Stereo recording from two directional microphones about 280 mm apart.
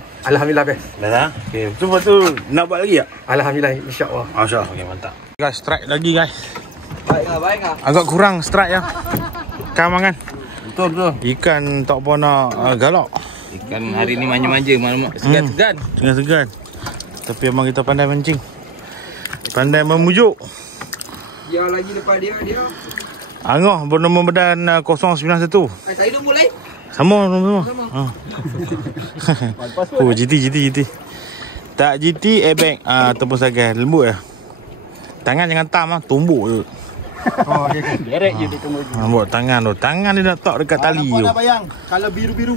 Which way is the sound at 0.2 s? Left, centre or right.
Centre.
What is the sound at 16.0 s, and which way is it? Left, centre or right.
Speech, right.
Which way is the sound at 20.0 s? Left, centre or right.
Right.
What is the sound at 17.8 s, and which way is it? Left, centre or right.
Speech, right.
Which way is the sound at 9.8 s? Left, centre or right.
Centre.